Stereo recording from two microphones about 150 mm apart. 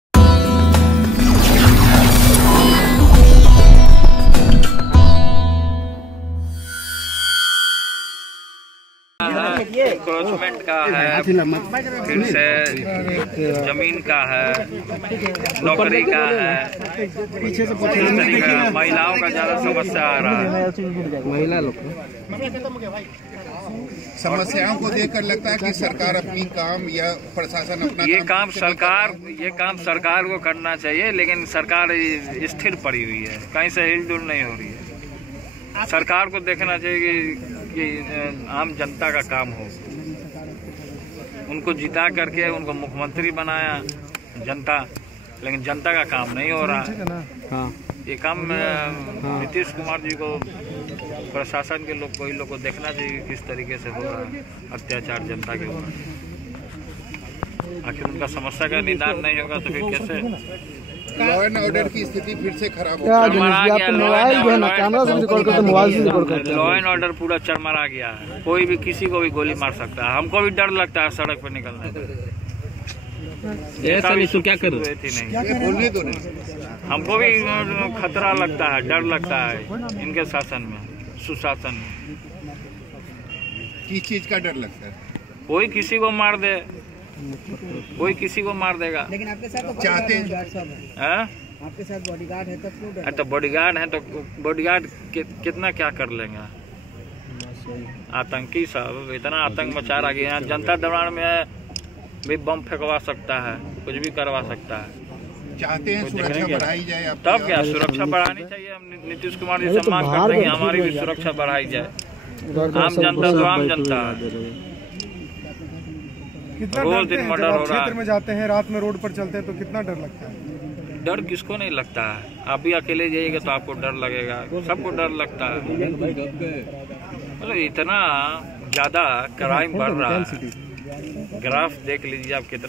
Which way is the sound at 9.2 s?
10° left (ahead or behind).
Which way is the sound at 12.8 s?
40° left (ahead or behind).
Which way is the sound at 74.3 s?
50° left (ahead or behind).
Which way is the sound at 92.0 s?
50° left (ahead or behind).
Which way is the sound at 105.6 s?
60° right (ahead or behind).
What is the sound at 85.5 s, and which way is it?
Speech, 15° left (ahead or behind).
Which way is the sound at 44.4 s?
5° left (ahead or behind).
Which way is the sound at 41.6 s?
10° left (ahead or behind).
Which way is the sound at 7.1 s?
Centre (ahead or behind).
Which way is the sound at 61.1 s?
50° right (ahead or behind).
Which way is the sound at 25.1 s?
65° right (ahead or behind).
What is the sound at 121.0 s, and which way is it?
A man's voice, 5° left (ahead or behind).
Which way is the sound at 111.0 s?
Centre (ahead or behind).